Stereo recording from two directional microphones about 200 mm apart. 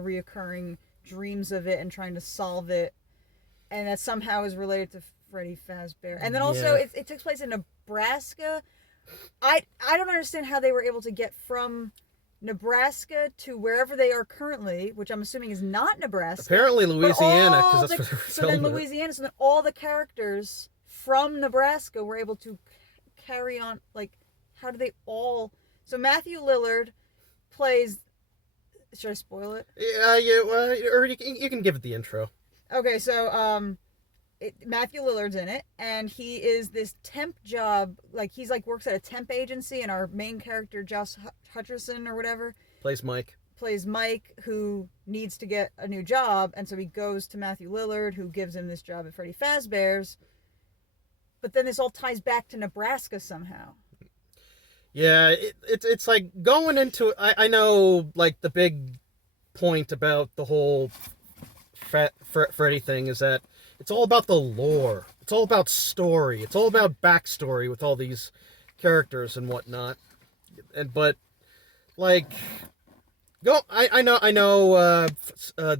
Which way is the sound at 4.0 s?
15° left (ahead or behind).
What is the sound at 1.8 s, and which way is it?
Speech, 20° left (ahead or behind).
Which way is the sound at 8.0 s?
15° left (ahead or behind).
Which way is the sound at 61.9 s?
25° right (ahead or behind).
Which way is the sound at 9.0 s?
25° right (ahead or behind).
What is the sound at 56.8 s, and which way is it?
Speech, 20° right (ahead or behind).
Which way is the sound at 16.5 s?
20° right (ahead or behind).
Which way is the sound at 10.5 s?
15° left (ahead or behind).